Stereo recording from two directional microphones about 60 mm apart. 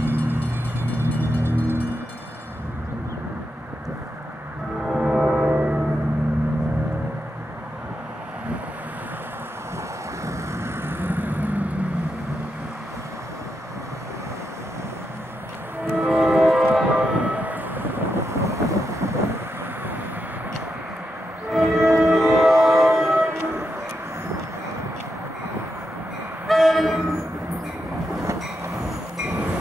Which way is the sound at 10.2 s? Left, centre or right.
Right.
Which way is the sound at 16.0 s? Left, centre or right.
Centre.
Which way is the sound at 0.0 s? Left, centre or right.
Right.